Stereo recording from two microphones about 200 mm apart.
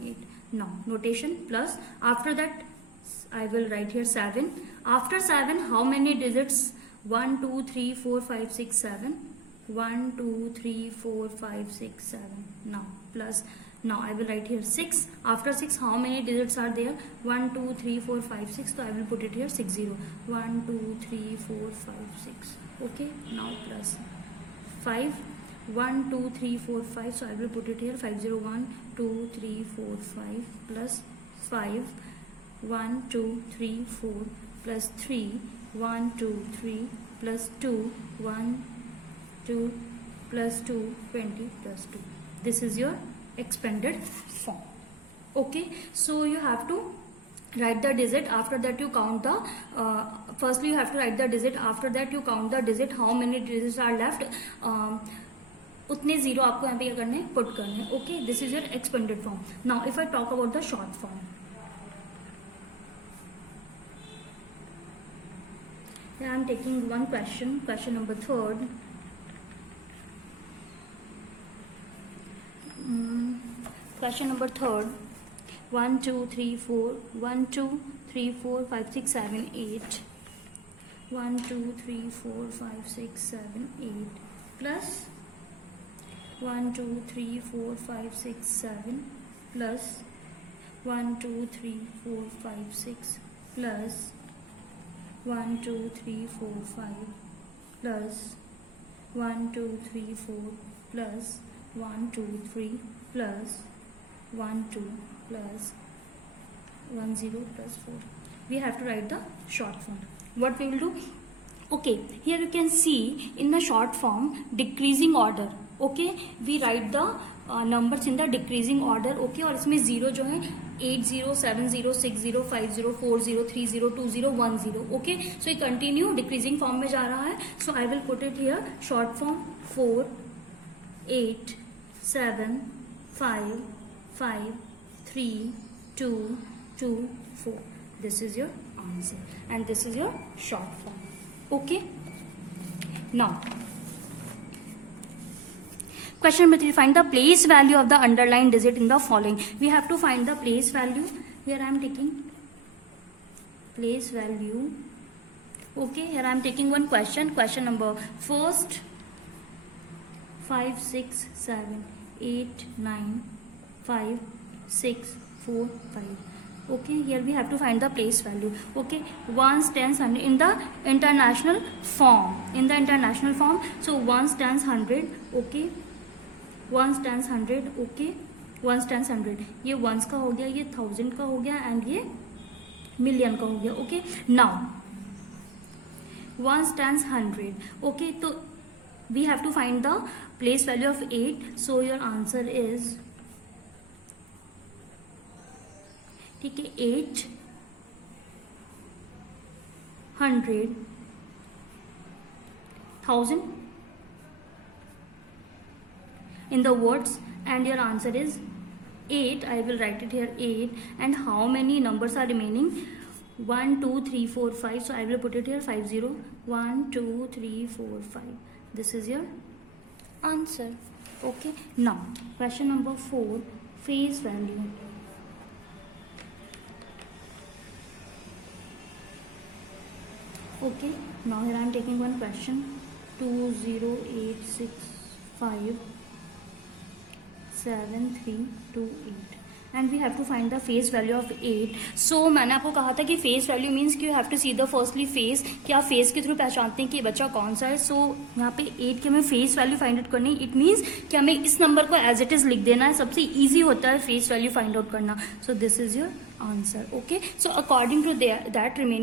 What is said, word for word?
eight. Now notation plus, after that I will write here seven. After seven, how many digits? one, two, three, four, five, six, seven. one, two, three, four, five, six, seven. Now plus, now I will write here six. After six, how many digits are there? one, two, three, four, five, six. So I will put it here six zero. one, two, three, four, five, six. Okay, now plus five. one, two, three, four, five. So I will put it here five zero. one, two, three, four, five plus five. one, two, three, four plus three. one, two, three plus two. one, two plus two, twenty plus two. This is your expanded form. Okay, so you have to write the digit, after that you count the uh, firstly you have to write the digit, after that you count the digit, how many digits are left, um, उतने zero आपको यहाँ पे क्या करने हैं, put करने हैं. Okay, this is your expanded form. Now if I talk about the short form, I am taking one question, question number third. Mm, question number third. one, two, three, four. one, two, three, four, five, six, seven, eight. one, two, three, four, five, six, seven, eight. Plus one, two, three, four, five, six, seven. Plus one, two, three, four, five, six. Plus one, two, three, four, five. Plus one, two, three, four. Plus one, two, three. Plus one, two. Plus one, zero plus four. We have to write the short form. What we will do? Okay, here you can see in the short form decreasing order. Okay, we write the uh, numbers in the decreasing order. Okay, और इसमें zero जो है eight zero, seven zero, six zero, five zero, four zero, three zero, two zero, one zero. Okay, so ये continue decreasing form में जा रहा है. So I will put it here short form four, eight, seven, five, five, three, two, two, four. This is your answer and this is your short form. Okay, now question number three, find the place value of the underlined digit in the following. We have to find the place value. Here I am taking place value. Okay, here I am taking one question, question number first, five, six, seven, eight, nine, five, six, four, five. Okay, here we have to find the place value. Okay, ones, tens, hundred in the international form. In the international form, so ones, tens, hundred. Okay, ones, tens, hundred. Okay, ones, tens, hundred. ये ones का हो गया, ये thousand का हो गया, and ये million का हो गया. Okay, now ones, tens, hundred. Okay, तो we have to find the place value of eight. So your answer is, ठीक है, eight hundred thousand in the words, and your answer is eight. I will write it here eight. And how many numbers are remaining? one, two, three, four, five. So I will put it here five zero. one, two, three, four, five. This is your answer. Okay, now question number four, face value. Okay, now here I am taking one question, two zero eight six five seven three two eight, and we have to find the face value of eight. So मैंने आपको कहा था कि face value means कि you have to see the firstly face, कि आप face के through पहचानते हैं कि बच्चा कौन सा है. So यहाँ पे eight के हमें face value find out करनी. It means कि हमें इस नंबर को as it is लिख देना है. सबसे easy होता है face value find out करना. So this is your answer. Okay, so according to that remaining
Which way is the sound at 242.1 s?
50° right (ahead or behind).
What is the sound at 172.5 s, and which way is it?
A woman's voice, 60° right (ahead or behind).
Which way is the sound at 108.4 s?
55° right (ahead or behind).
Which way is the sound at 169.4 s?
50° right (ahead or behind).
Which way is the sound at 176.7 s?
55° right (ahead or behind).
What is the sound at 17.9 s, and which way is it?
A woman's voice, 60° right (ahead or behind).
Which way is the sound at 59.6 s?
55° right (ahead or behind).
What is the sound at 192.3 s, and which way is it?
A woman's voice, 55° right (ahead or behind).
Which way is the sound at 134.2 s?
55° right (ahead or behind).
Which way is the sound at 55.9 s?
55° right (ahead or behind).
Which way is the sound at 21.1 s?
55° right (ahead or behind).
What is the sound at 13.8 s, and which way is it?
A woman's voice, 55° right (ahead or behind).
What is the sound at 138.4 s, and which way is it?
A woman's voice, 50° right (ahead or behind).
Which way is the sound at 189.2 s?
55° right (ahead or behind).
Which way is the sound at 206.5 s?
55° right (ahead or behind).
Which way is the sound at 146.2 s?
50° right (ahead or behind).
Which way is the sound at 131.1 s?
55° right (ahead or behind).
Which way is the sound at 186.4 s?
55° right (ahead or behind).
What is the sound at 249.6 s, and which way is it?
A woman's voice, 55° right (ahead or behind).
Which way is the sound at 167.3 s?
60° right (ahead or behind).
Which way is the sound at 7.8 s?
60° right (ahead or behind).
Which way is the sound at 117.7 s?
35° right (ahead or behind).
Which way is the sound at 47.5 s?
50° right (ahead or behind).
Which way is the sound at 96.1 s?
50° right (ahead or behind).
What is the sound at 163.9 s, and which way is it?
A woman's voice, 75° right (ahead or behind).